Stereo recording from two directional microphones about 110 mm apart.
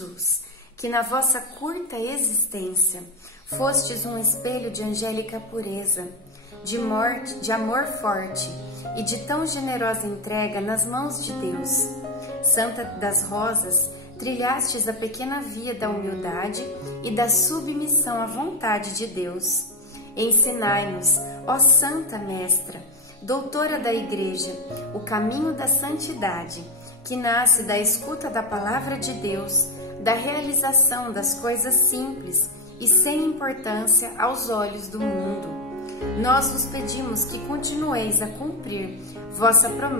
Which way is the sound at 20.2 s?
30° left (ahead or behind).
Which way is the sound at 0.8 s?
25° left (ahead or behind).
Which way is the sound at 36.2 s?
30° left (ahead or behind).